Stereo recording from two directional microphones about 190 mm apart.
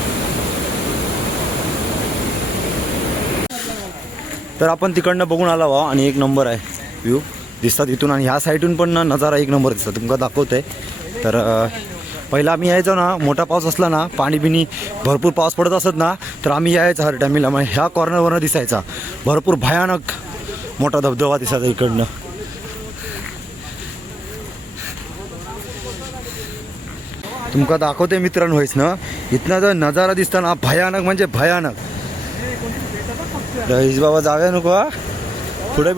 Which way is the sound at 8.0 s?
10° right (ahead or behind).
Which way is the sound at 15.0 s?
15° right (ahead or behind).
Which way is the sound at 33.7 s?
25° right (ahead or behind).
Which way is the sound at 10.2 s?
20° right (ahead or behind).